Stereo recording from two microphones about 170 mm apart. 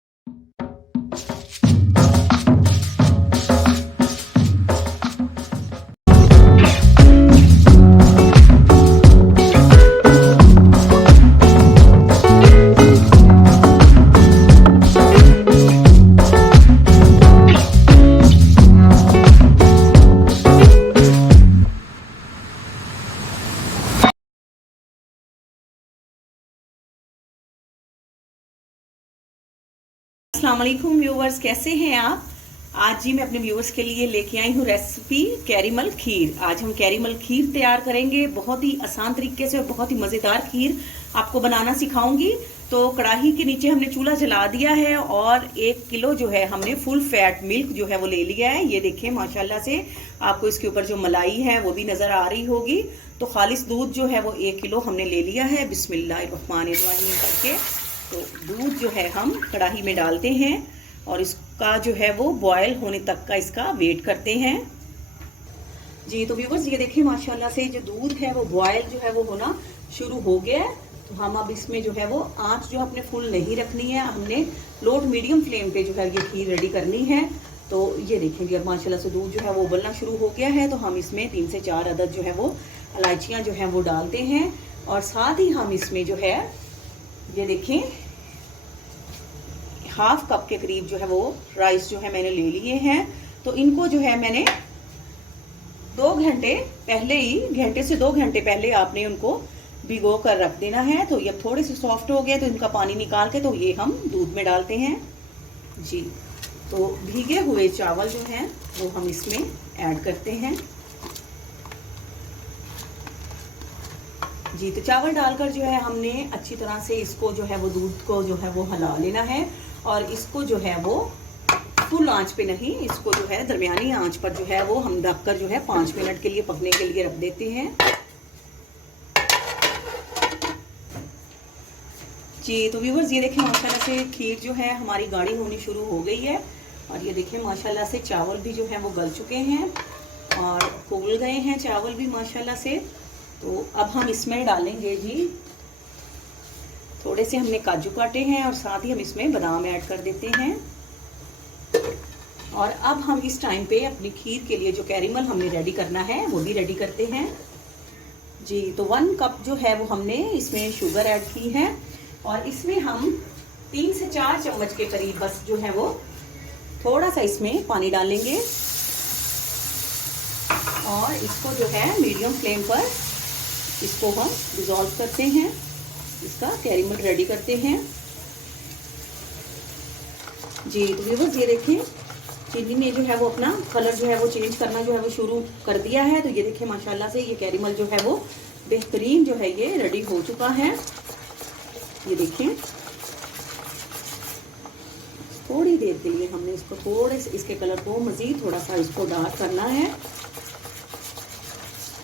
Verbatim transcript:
अस्सलाम वालेकुम व्यूवर्स, कैसे हैं आप। आज जी मैं अपने व्यूवर्स के लिए लेके आई हूँ रेसिपी कैरीमल खीर। आज हम कैरीमल खीर तैयार करेंगे, बहुत ही आसान तरीके से और बहुत ही मज़ेदार खीर आपको बनाना सिखाऊंगी। तो कढ़ाई के नीचे हमने चूल्हा जला दिया है और एक किलो जो है हमने फुल फैट मिल्क जो है वो ले लिया है। ये देखें माशाल्लाह से आपको इसके ऊपर जो मलाई है वो भी नज़र आ रही होगी। तो खालिस दूध जो है वो एक किलो हमने ले लिया है। बिस्मिल्लाहिर्रहमानिर्रहीम करके तो दूध जो है हम कढ़ाई में डालते हैं और इसका जो है वो बॉयल होने तक का इसका वेट करते हैं जी। तो व्यूवर्स ये देखिए माशाल्लाह से जो दूध है वो बॉयल जो है वो होना शुरू हो गया है। तो हम अब इसमें जो है वो आंच जो अपने फुल नहीं रखनी है, हमने लो टू मीडियम फ्लेम पे जो है ये खीर रेडी करनी है। तो ये देखिए अब माशाल्लाह से दूध जो है वो उबलना शुरू हो गया है। तो हम इसमें तीन से चार अदद जो है वो इलायचियाँ जो है वो डालते हैं और साथ ही हम इसमें जो है ये देखें हाफ कप के करीब जो है वो राइस जो है मैंने ले लिए हैं। तो इनको जो है मैंने दो घंटे पहले ही घंटे से दो घंटे पहले आपने उनको भिगो कर रख देना है। तो ये थोड़े से सॉफ्ट हो गए तो इनका पानी निकाल के तो ये हम दूध में डालते हैं जी। तो भीगे हुए चावल जो हैं वो हम इसमें ऐड करते हैं जी। तो चावल डालकर जो है हमने अच्छी तरह से इसको जो है वो दूध को जो है वो हिला लेना है और इसको जो है वो फुल आंच पे नहीं, इसको जो है दरमियानी आंच पर जो है वो हम ढककर जो है पाँच मिनट के लिए पकने के लिए रख देते हैं जी। तो व्यूवर्स ये देखें माशाल्लाह से खीर जो है हमारी गाढ़ी होनी शुरू हो गई है और ये देखें माशाल्लाह से चावल भी जो है वो गल चुके हैं और फूल गए हैं चावल भी माशाल्लाह से। तो अब हम इसमें डालेंगे जी थोड़े से हमने काजू काटे हैं और साथ ही हम इसमें बादाम ऐड कर देते हैं। और अब हम इस टाइम पे अपनी खीर के लिए जो कैरीमल हमने रेडी करना है वो भी रेडी करते हैं जी। तो वन कप जो है वो हमने इसमें शुगर ऐड की है और इसमें हम तीन से चार चम्मच के करीब बस जो है वो थोड़ा सा इसमें पानी डालेंगे और इसको जो है मीडियम फ्लेम पर इसको हम डिज़ोल्व करते हैं, इसका कैरीमल रेडी करते हैं जी। तो व्यूअर्स ये देखें चीनी ने जो है वो अपना कलर जो है वो चेंज करना जो है वो शुरू कर दिया है। तो ये देखें माशाल्लाह से ये कैरीमल जो है वो बेहतरीन जो है ये रेडी हो चुका है। ये देखें थोड़ी देर के लिए हमने इसको थोड़े से इसके कलर को मज़ीद थोड़ा सा इसको डार्क करना है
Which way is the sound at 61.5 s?
40° left (ahead or behind).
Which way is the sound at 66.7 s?
55° left (ahead or behind).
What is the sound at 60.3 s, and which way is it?
Speech, centre (ahead or behind).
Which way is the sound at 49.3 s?
60° left (ahead or behind).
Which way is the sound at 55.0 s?
55° left (ahead or behind).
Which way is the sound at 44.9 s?
35° left (ahead or behind).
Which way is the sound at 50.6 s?
45° left (ahead or behind).